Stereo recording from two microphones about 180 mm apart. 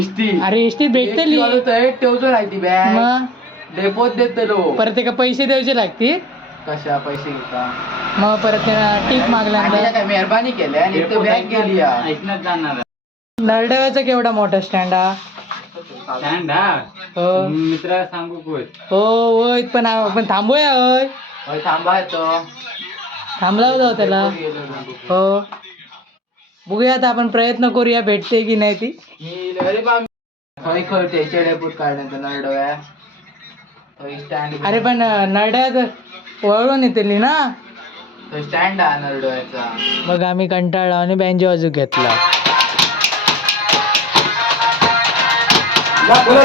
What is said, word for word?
अरे इष्टी भेटतली ठेवतो नाही ती बॅग मग डेपोत देतलो परत एका पैसे द्यायचे लागतील कशा पैसे घेता मग परत टीप मागला काय मेहरबानी केली आणि तो बॅग गेली ऐकण्यात जाणार नरडव्याचा केवढा मोठा स्टँड हा स्टँड हा हो मित्रा सांगू कोण हो होय पण आपण थांबूया होय होय थांबा तो थांबला होता त्याला हो बघूया आता आपण प्रयत्न करूया भेटते की नाही ती खय खळते डेपोत काढण्यात नरडव्या अरे पण नरड्यात वळून येतली ना तो स्टँड आहे नरडव्याचा मग आम्ही कंटाळलो आणि बँजो वाजू घेतला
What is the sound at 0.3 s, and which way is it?
A man's voice, 25° right (ahead or behind).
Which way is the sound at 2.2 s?
10° right (ahead or behind).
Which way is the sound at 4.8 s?
25° right (ahead or behind).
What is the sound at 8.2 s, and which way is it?
A man's voice, 25° right (ahead or behind).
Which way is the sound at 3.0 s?
25° right (ahead or behind).